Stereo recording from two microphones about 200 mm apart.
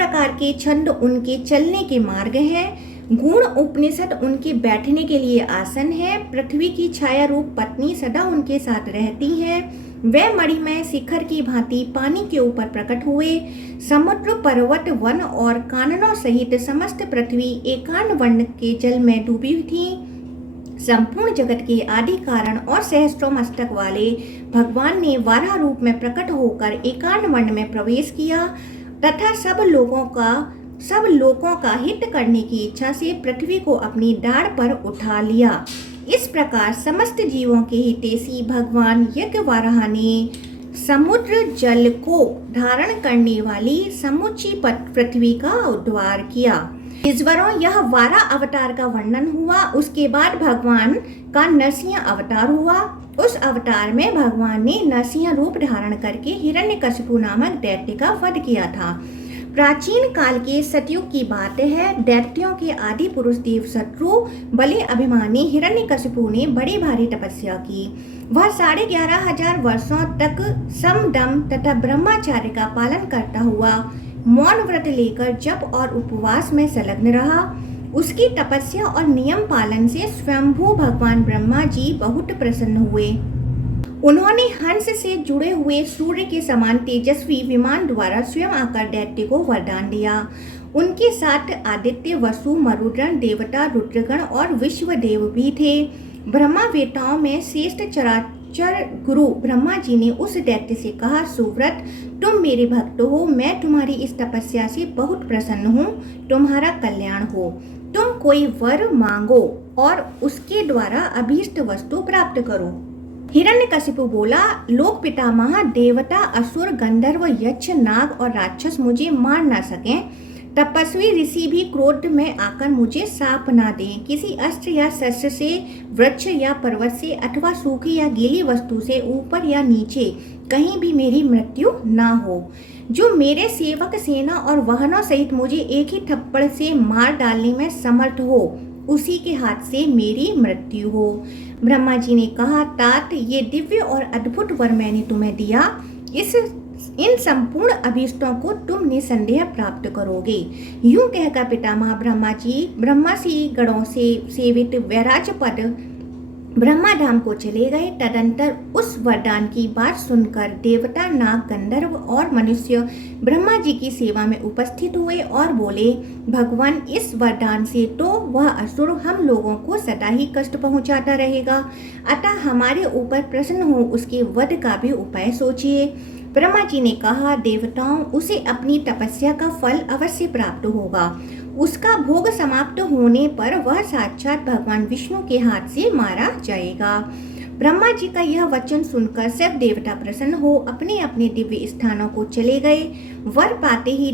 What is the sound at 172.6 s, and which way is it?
A woman's voice, 45° right (ahead or behind).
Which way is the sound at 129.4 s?
45° right (ahead or behind).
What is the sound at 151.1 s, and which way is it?
A woman's voice, 45° right (ahead or behind).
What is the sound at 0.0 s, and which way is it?
A woman's voice, 45° right (ahead or behind).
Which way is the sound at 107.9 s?
45° right (ahead or behind).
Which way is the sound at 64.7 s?
45° right (ahead or behind).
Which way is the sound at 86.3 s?
40° right (ahead or behind).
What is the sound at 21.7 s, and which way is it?
A woman's voice, 40° right (ahead or behind).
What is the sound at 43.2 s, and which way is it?
A woman's voice, 45° right (ahead or behind).